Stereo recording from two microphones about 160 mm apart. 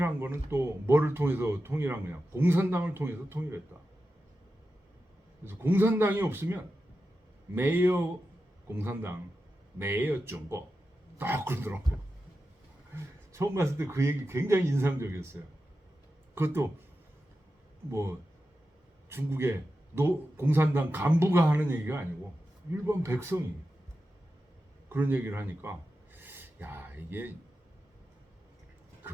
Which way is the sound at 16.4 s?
15° right (ahead or behind).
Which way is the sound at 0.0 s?
15° right (ahead or behind).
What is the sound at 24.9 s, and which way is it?
Speech, 10° right (ahead or behind).